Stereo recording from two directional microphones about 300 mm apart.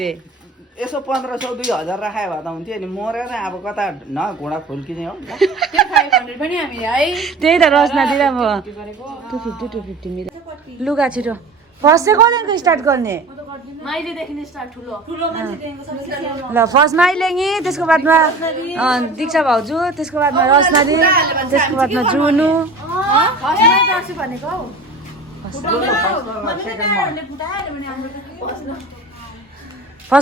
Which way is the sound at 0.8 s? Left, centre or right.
Centre.